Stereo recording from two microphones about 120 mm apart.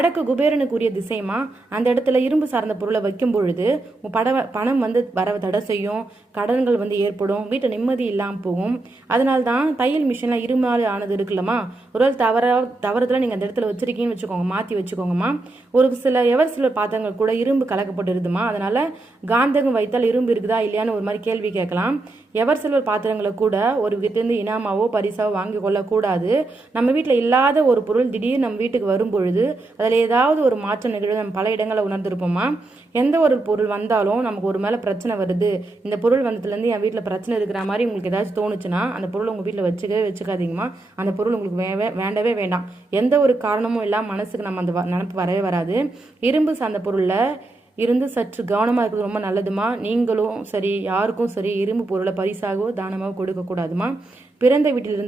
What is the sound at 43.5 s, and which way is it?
Speech, 10° right (ahead or behind).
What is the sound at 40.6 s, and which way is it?
Speech, 20° right (ahead or behind).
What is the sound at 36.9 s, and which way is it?
Speech, 20° right (ahead or behind).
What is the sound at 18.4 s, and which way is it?
A woman's voice, 15° right (ahead or behind).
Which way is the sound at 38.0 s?
15° right (ahead or behind).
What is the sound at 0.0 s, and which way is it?
A woman's voice, 15° right (ahead or behind).